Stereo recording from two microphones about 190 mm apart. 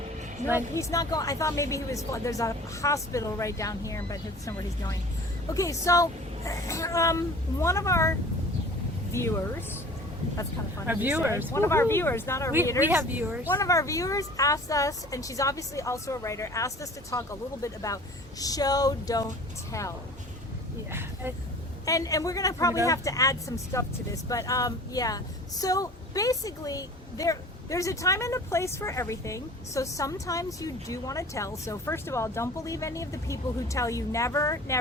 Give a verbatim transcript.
No, but he's not going. I thought maybe he was. There's a hospital right down here, but it's not where he's going. Okay, so um, one of our viewers. That's kind of funny. Our viewers. One Woo-hoo. of our viewers, not our we, readers. We have viewers. One of our viewers asked us, and she's obviously also a writer, asked us to talk a little bit about show, don't tell. Yeah. And and we're gonna probably have to add some stuff to this, but um, yeah. So basically, there. There's a time and a place for everything, so sometimes you do want to tell. So first of all, don't believe any of the people who tell you never, never.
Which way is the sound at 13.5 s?
15° left (ahead or behind).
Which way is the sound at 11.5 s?
15° left (ahead or behind).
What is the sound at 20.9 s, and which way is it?
Speech, 10° right (ahead or behind).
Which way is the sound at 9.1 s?
15° left (ahead or behind).